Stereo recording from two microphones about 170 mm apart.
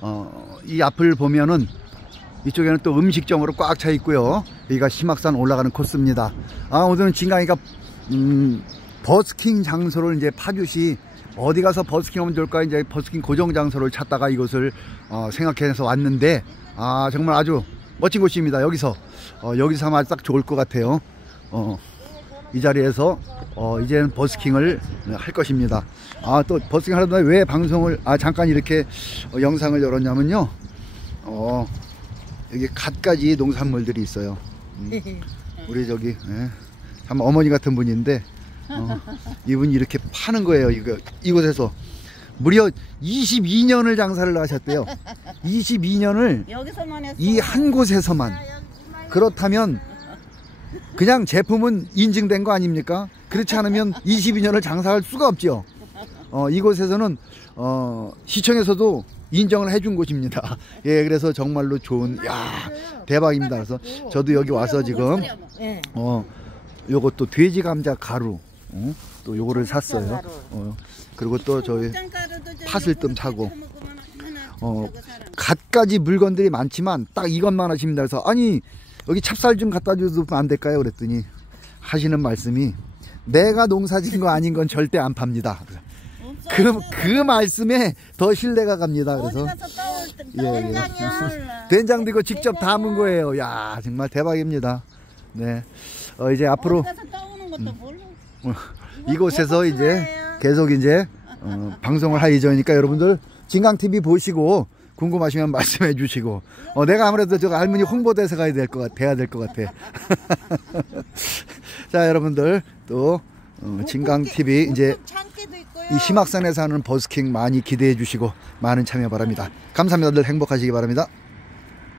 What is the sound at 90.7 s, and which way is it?
Speech, 90° left.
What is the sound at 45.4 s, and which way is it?
Speech, 20° left (ahead or behind).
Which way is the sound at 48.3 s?
90° left.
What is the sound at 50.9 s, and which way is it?
Speech, 10° left (ahead or behind).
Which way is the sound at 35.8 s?
5° left (ahead or behind).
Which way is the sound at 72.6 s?
5° left (ahead or behind).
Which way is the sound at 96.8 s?
25° right (ahead or behind).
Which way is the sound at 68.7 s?
10° right (ahead or behind).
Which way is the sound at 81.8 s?
5° left (ahead or behind).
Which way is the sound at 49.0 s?
20° left (ahead or behind).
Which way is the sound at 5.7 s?
15° left (ahead or behind).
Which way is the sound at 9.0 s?
25° left (ahead or behind).